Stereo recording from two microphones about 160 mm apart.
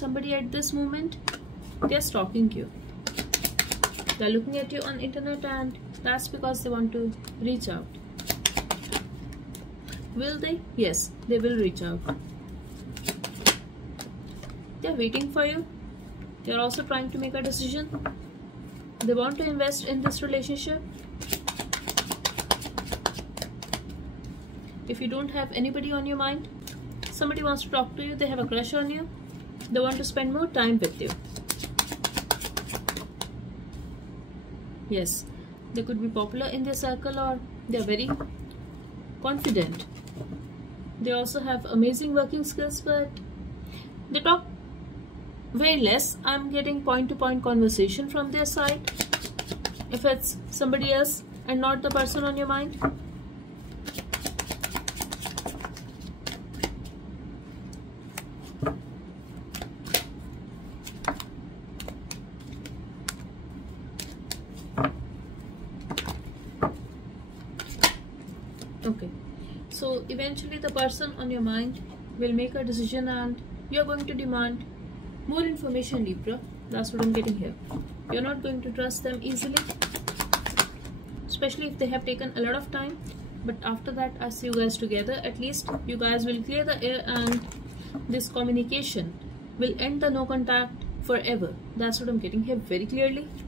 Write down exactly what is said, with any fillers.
somebody at this moment, they're stalking you. They're looking at you on internet, and that's because they want to reach out. Will they? Yes, they will reach out. They're waiting for you. They're also trying to make a decision. They want to invest in this relationship. If you don't have anybody on your mind, somebody wants to talk to you, they have a crush on you, they want to spend more time with you. Yes, they could be popular in their circle, or they're very confident. They also have amazing working skills, but they talk very less. I'm getting point-to-point conversation from their side. If it's somebody else and not the person on your mind. Okay, so eventually the person on your mind will make a decision, and you're going to demand more information, Libra. That's what I'm getting here. You're not going to trust them easily, especially if they have taken a lot of time. But after that, I see you guys together. At least you guys will clear the air, and this communication will end the no contact forever. That's what I'm getting here very clearly.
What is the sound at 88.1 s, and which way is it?
A woman's voice, 45° right (ahead or behind).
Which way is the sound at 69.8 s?
45° right (ahead or behind).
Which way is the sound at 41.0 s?
45° right (ahead or behind).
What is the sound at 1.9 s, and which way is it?
Typing, 45° right (ahead or behind).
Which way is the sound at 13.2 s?
30° right (ahead or behind).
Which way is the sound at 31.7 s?
25° right (ahead or behind).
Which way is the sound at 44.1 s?
40° right (ahead or behind).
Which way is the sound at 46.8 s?
40° right (ahead or behind).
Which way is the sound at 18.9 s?
40° right (ahead or behind).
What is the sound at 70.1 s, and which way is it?
A woman's voice, 50° right (ahead or behind).